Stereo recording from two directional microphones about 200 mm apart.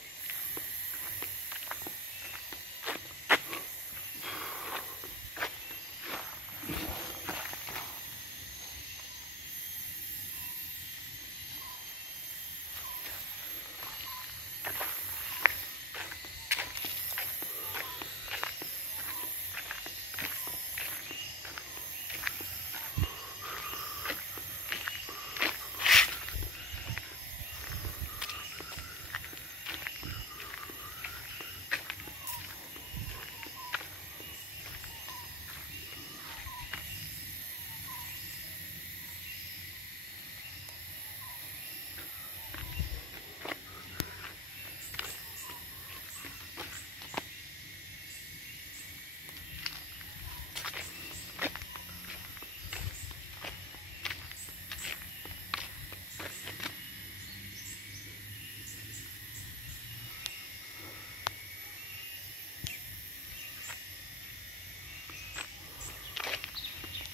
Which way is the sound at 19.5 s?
5° right (ahead or behind).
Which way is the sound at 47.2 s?
5° left (ahead or behind).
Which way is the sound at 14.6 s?
5° right (ahead or behind).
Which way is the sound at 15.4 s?
15° right (ahead or behind).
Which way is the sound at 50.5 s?
Centre (ahead or behind).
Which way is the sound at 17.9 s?
Centre (ahead or behind).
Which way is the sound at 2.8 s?
5° right (ahead or behind).